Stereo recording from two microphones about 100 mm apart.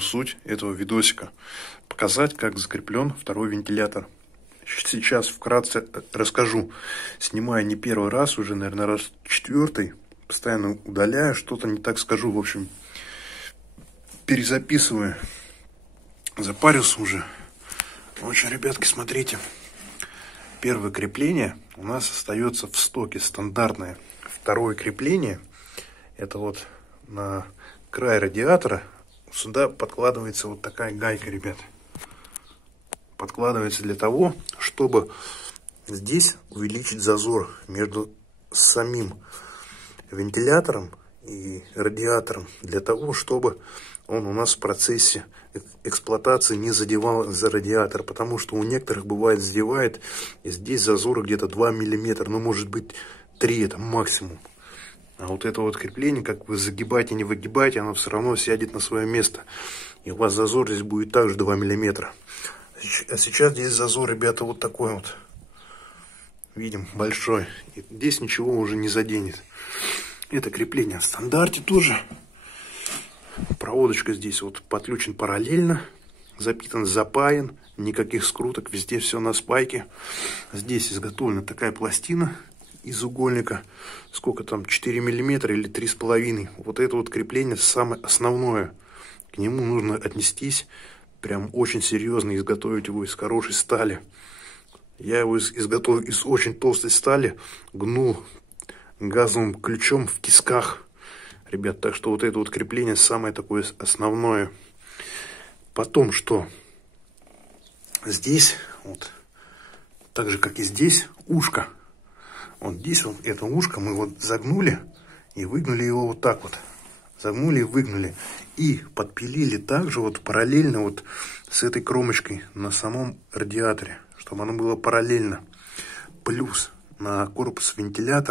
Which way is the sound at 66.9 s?
10° left (ahead or behind).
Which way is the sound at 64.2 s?
40° left (ahead or behind).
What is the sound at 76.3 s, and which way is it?
Speech, 5° left (ahead or behind).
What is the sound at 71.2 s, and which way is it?
Speech, 65° left (ahead or behind).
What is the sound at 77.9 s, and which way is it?
Speech, centre (ahead or behind).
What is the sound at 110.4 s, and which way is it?
Speech, 30° left (ahead or behind).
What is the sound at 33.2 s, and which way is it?
Speech, 5° left (ahead or behind).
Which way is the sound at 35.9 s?
30° left (ahead or behind).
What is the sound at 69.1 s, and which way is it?
Speech, 25° left (ahead or behind).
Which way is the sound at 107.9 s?
30° left (ahead or behind).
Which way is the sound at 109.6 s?
45° left (ahead or behind).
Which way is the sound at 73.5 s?
15° left (ahead or behind).